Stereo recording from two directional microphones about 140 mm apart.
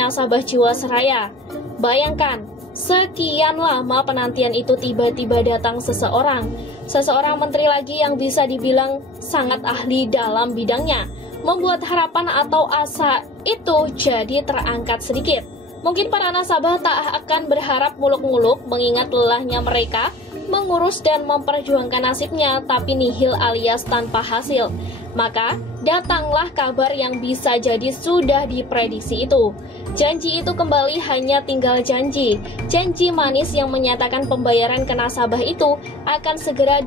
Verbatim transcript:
Nasabah Jiwasraya. Bayangkan, sekian lama penantian itu tiba-tiba datang seseorang. Seseorang menteri lagi yang bisa dibilang sangat ahli dalam bidangnya. Membuat harapan atau asa itu jadi terangkat sedikit. Mungkin para nasabah tak akan berharap muluk-muluk mengingat lelahnya mereka mengurus dan memperjuangkan nasibnya, tapi nihil alias tanpa hasil. Maka datanglah kabar yang bisa jadi sudah diprediksi itu. Janji itu kembali hanya tinggal janji. Janji manis yang menyatakan pembayaran ke nasabah itu akan segera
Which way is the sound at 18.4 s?
40° left (ahead or behind).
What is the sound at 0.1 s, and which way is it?
A woman's voice, 40° left (ahead or behind).